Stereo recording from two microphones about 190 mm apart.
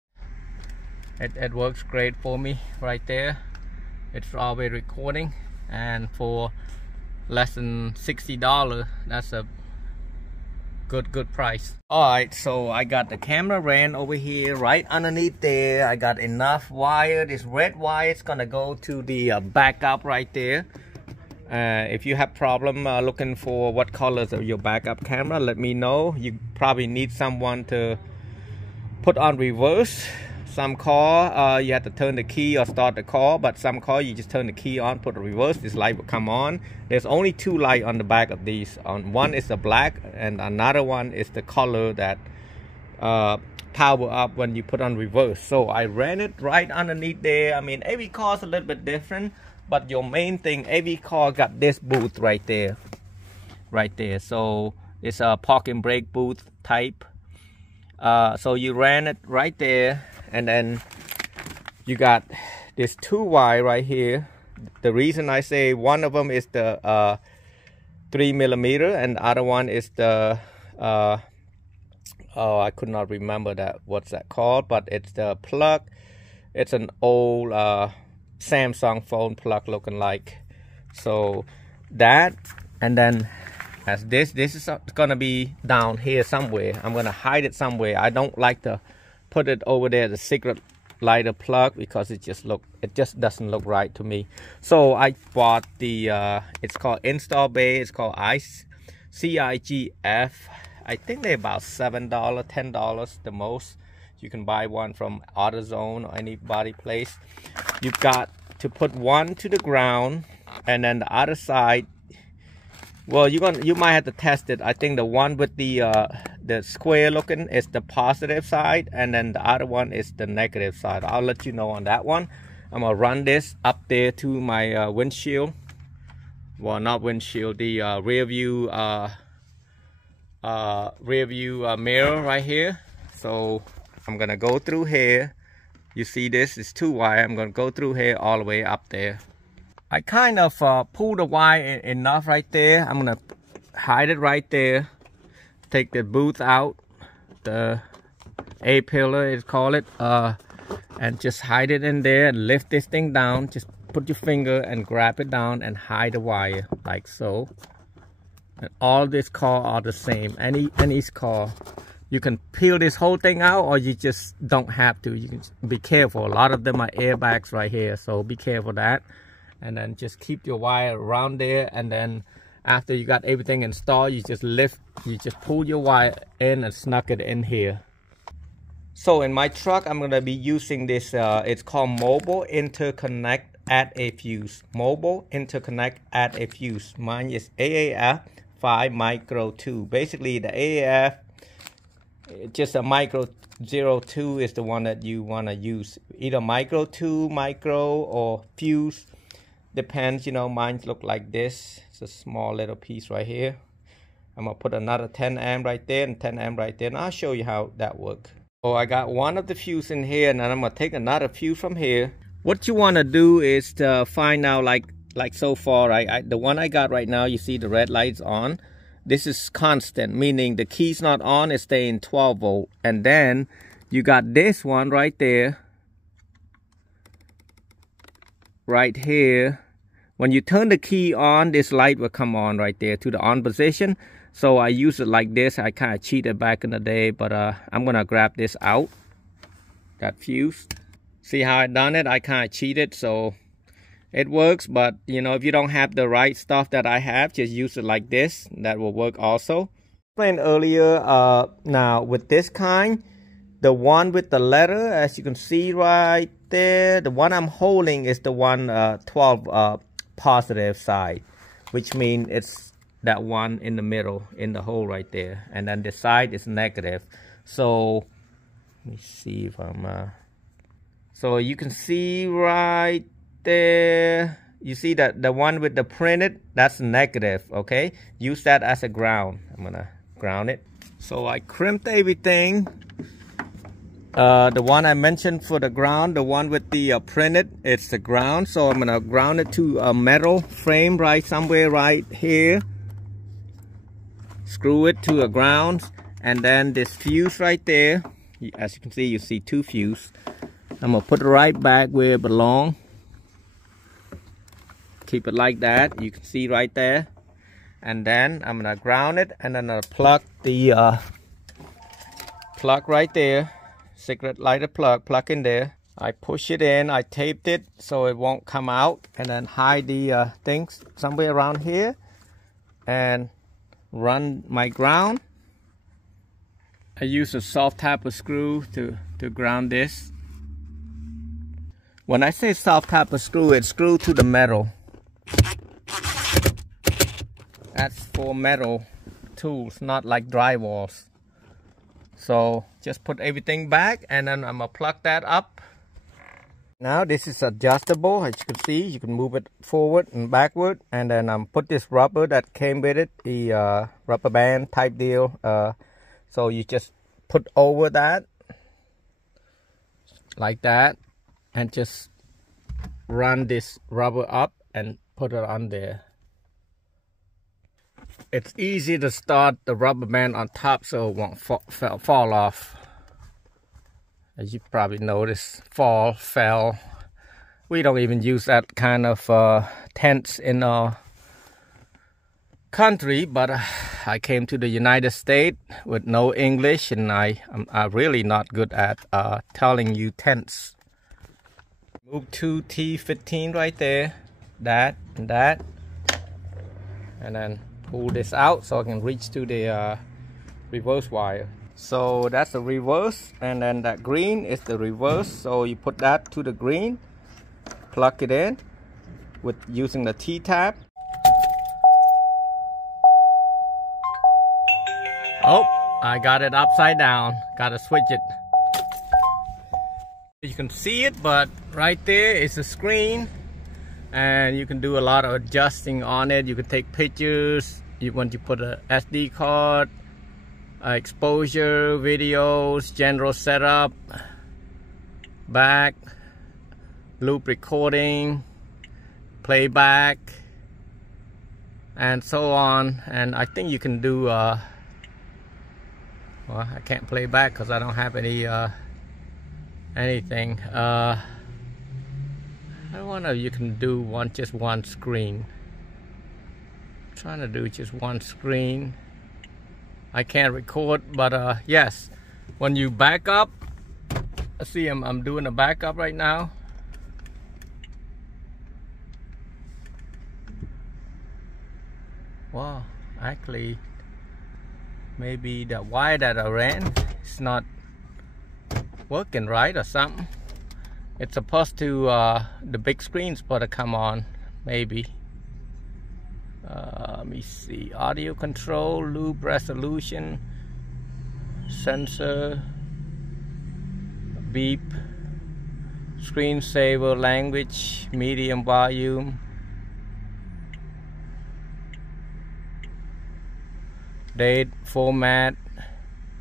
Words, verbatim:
it, it works great for me right there. It's always recording, and for less than sixty dollars, that's a good good price. Alright, so I got the camera ran over here right underneath there. I got enough wire. This red wire is gonna go to the uh, backup right there. Uh, if you have problem uh, looking for what colors of your backup camera, let me know. You probably need someone to put on reverse. Some car uh, you have to turn the key or start the car, but some car you just turn the key on, put the reverse, this light will come on. There's only two lights on the back of these. On one is the black, and another one is the color that uh, power up when you put on reverse. So I ran it right underneath there. I mean, every car is a little bit different, but your main thing, every car got this booth right there, right there. So it's a parking brake booth type. Uh, so you ran it right there, and then you got this two wire right here. The reason I say one of them is the uh, three millimeter, and the other one is the uh, oh I could not remember that what's that called, but it's the plug. It's an old uh, Samsung phone plug looking like. So that, and then as this this is gonna be down here somewhere. I'm gonna hide it somewhere. I don't like to put it over there, the secret lighter plug, because it just look it just doesn't look right to me. So I bought the uh, it's called Install Bay. It's called C I G F. I think they're about seven dollars, ten dollars the most. You can buy one from AutoZone or anybody place. You've got to put one to the ground, and then the other side, well, you're gonna you might have to test it. I think the one with the uh, the square looking is the positive side, and then the other one is the negative side. I'll let you know on that one. I'm gonna run this up there to my uh, windshield. Well, not windshield, the uh, rear view uh, uh, rear view uh, mirror right here. So I'm gonna go through here. You see this is two wire. I'm gonna go through here all the way up there. I kind of uh, pull the wire enough right there. I'm gonna hide it right there. Take the booth out, the A-pillar is called it, uh, and just hide it in there and lift this thing down. Just put your finger and grab it down and hide the wire like so. And all this car are the same. Any any car, you can peel this whole thing out, or you just don't have to. You can be careful. A lot of them are airbags right here, so be careful of that. And then just keep your wire around there, and then after you got everything installed, you just lift, you just pull your wire in and snug it in here. So in my truck, I'm gonna be using this, uh, it's called Mobile Interconnect Add a Fuse. Mobile Interconnect Add a Fuse. Mine is A A F five Micro two. Basically the A A F, just a Micro zero two is the one that you wanna use. Either Micro two, Micro, or Fuse. Depends, you know, mine look like this. It's a small little piece right here. I'm gonna put another ten amp right there and ten amp right there, and I'll show you how that works. So I got one of the fuse in here, and then I'm gonna take another fuse from here. What you wanna do is to find out, like like so far, I, I the one I got right now, you see the red lights on. This is constant, meaning the key's not on, it's staying twelve volt. And then you got this one right there. Right here, when you turn the key on, this light will come on right there to the on position. So I use it like this. I kind of cheated back in the day, but uh, I'm gonna grab this out, that fuse. See how I done it? I kind of cheated, so it works. But you know, if you don't have the right stuff that I have, just use it like this. That will work also. I explained earlier, uh, now with this kind, the one with the letter, as you can see right there, the one I'm holding is the one uh, twelve uh, positive side, which means it's that one in the middle, in the hole right there, and then the side is negative. So let me see if I'm uh, So you can see right there, you see that the one with the printed, that's negative, okay? Use that as a ground. I'm gonna ground it. So I crimped everything. Uh, the one I mentioned for the ground, the one with the uh, printed, it's the ground. So I'm gonna ground it to a metal frame right somewhere right here. Screw it to a ground, and then this fuse right there, as you can see, you see two fuses. I'm gonna put it right back where it belongs. Keep it like that, you can see right there. And then I'm gonna ground it, and then I'll plug the uh, plug right there, cigarette lighter plug, plug in there. I push it in, I taped it so it won't come out, and then hide the uh, things somewhere around here, and run my ground. I use a soft type of screw to, to ground this. When I say soft type of screw, it's screwed to the metal. That's for metal tools, not like drywalls. So just put everything back, and then I'm gonna plug that up. Now this is adjustable, as you can see. You can move it forward and backward, and then um, put this rubber that came with it, the uh, rubber band type deal. Uh, so you just put over that, like that, and just run this rubber up and put it on there. It's easy to start the rubber band on top so it won't fall, fall off. As you probably noticed, fall, fell. We don't even use that kind of uh, tents in our country, but uh, I came to the United States with no English, and I, I'm, I'm really not good at uh, telling you tents. Move to T fifteen right there, that and that, and then pull this out so I can reach to the uh, reverse wire. So that's the reverse, and then that green is the reverse. So you put that to the green, plug it in with using the T-tab. Oh, I got it upside down. Gotta switch it. You can see it, but right there is a screen, and you can do a lot of adjusting on it. You can take pictures. You want to put a S D card, uh, exposure, videos, general setup, back, loop recording, playback, and so on. And I think you can do uh, well, I can't play back because I don't have any uh, anything. uh, I wonder if you can do one just one screen. I'm trying to do just one screen. I can't record, but uh, yes, when you back up, let's see, I'm, I'm doing a backup right now. Wow, actually, maybe the wire that I ran is not working right or something. It's supposed to, uh, the big screen's supposed to come on, maybe. Uh, let me see, audio control, loop resolution, sensor, beep, screensaver, language, medium volume, date, format,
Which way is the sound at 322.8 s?
15° left (ahead or behind).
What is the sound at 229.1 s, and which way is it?
Speech, centre (ahead or behind).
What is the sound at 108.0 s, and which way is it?
Speech, centre (ahead or behind).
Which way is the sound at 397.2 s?
5° left (ahead or behind).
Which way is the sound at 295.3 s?
15° left (ahead or behind).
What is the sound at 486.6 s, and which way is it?
Speech, 10° left (ahead or behind).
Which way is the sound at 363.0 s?
5° left (ahead or behind).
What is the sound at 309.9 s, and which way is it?
Speech, 30° left (ahead or behind).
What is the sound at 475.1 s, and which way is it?
Speech, 10° left (ahead or behind).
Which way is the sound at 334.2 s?
10° right (ahead or behind).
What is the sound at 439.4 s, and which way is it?
Speech, 10° left (ahead or behind).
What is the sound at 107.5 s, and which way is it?
Typing, 15° left (ahead or behind).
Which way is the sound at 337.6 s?
15° right (ahead or behind).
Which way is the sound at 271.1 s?
10° left (ahead or behind).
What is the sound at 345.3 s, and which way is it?
Speech, centre (ahead or behind).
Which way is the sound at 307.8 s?
5° left (ahead or behind).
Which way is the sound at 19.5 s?
5° right (ahead or behind).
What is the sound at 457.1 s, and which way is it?
Speech, 10° left (ahead or behind).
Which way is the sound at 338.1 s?
15° right (ahead or behind).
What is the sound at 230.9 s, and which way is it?
Speech, 5° left (ahead or behind).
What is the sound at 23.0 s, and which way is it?
Speech, centre (ahead or behind).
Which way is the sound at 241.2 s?
Centre (ahead or behind).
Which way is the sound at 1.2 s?
10° left (ahead or behind).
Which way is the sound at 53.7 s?
Centre (ahead or behind).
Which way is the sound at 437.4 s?
15° left (ahead or behind).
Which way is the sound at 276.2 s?
5° left (ahead or behind).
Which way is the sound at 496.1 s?
10° left (ahead or behind).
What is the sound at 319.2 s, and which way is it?
Speech, 20° left (ahead or behind).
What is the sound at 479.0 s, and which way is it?
Speech, 10° left (ahead or behind).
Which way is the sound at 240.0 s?
40° left (ahead or behind).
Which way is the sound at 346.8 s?
15° left (ahead or behind).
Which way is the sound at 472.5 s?
15° left (ahead or behind).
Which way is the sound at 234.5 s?
5° left (ahead or behind).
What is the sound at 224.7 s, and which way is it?
Speech, 35° left (ahead or behind).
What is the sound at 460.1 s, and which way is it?
Speech, 10° left (ahead or behind).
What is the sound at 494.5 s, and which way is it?
Speech, 10° left (ahead or behind).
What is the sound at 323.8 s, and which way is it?
Speech, 25° left (ahead or behind).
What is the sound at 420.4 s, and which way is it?
Speech, 10° left (ahead or behind).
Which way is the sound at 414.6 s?
20° left (ahead or behind).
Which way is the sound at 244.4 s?
Centre (ahead or behind).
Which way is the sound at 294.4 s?
Centre (ahead or behind).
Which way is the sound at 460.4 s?
10° left (ahead or behind).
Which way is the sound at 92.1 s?
Centre (ahead or behind).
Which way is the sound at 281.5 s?
15° left (ahead or behind).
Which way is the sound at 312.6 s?
Centre (ahead or behind).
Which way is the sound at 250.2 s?
15° left (ahead or behind).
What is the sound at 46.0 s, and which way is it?
Speech, centre (ahead or behind).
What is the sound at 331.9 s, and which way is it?
Speech, 5° right (ahead or behind).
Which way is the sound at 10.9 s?
5° left (ahead or behind).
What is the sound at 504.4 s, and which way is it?
Speech, 10° left (ahead or behind).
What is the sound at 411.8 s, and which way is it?
Keys jangling, 50° left (ahead or behind).